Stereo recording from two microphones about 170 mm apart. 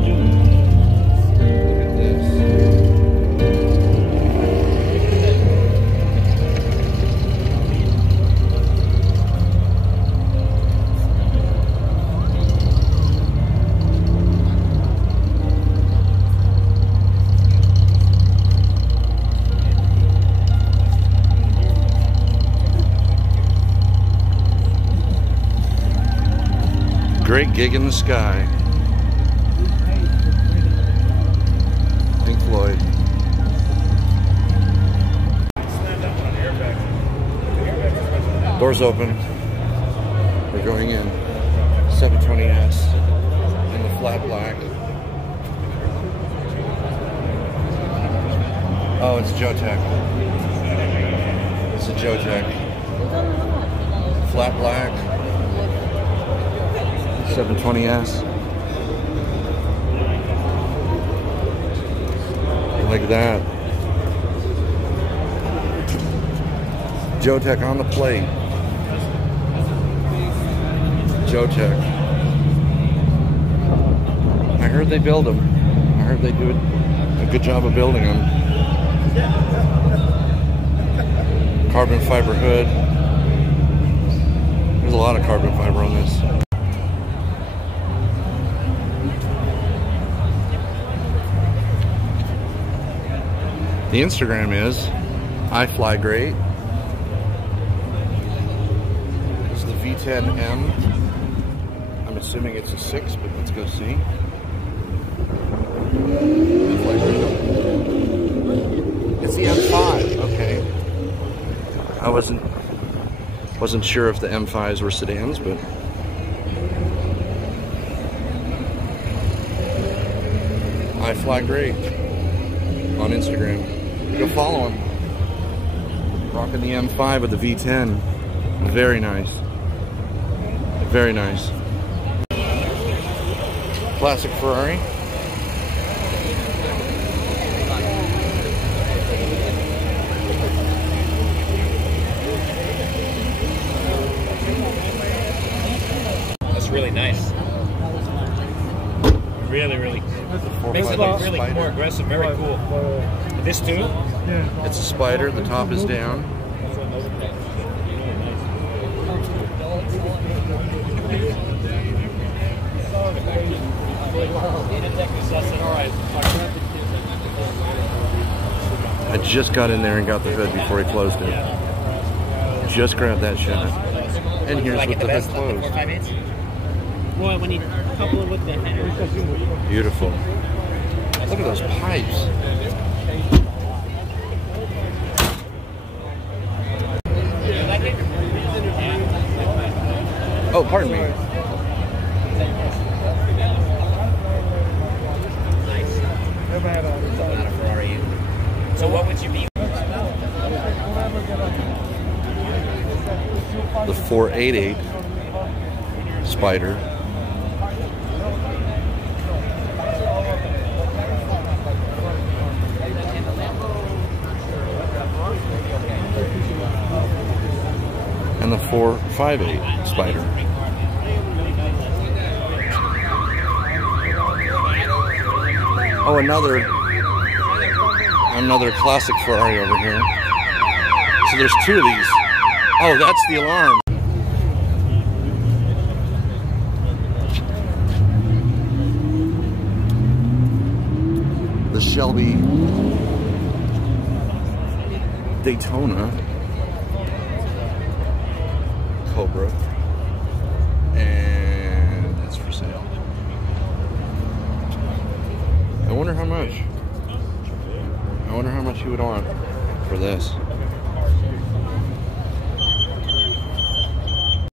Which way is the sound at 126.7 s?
10° right (ahead or behind).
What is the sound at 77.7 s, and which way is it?
Speech, 10° left (ahead or behind).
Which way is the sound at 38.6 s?
15° right (ahead or behind).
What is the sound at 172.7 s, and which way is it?
Speech, 10° right (ahead or behind).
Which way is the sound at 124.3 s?
15° right (ahead or behind).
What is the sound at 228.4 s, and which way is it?
Car alarm, 10° right (ahead or behind).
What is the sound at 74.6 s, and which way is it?
A man's voice, 5° left (ahead or behind).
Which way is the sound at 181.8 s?
5° right (ahead or behind).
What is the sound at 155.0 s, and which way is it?
Speech, 10° right (ahead or behind).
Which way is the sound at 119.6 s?
60° right (ahead or behind).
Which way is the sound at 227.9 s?
25° right (ahead or behind).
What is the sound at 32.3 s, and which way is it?
Music, 20° right (ahead or behind).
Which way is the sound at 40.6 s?
25° right (ahead or behind).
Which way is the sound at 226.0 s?
15° right (ahead or behind).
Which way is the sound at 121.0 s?
Centre (ahead or behind).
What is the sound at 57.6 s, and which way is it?
A man's voice, 20° right (ahead or behind).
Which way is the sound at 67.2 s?
20° right (ahead or behind).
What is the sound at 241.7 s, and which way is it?
Vehicle, 25° right (ahead or behind).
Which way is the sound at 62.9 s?
5° right (ahead or behind).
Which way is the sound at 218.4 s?
10° right (ahead or behind).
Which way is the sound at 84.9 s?
5° right (ahead or behind).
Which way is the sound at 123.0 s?
Centre (ahead or behind).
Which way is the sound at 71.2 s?
Centre (ahead or behind).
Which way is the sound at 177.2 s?
45° right (ahead or behind).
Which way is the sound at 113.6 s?
5° right (ahead or behind).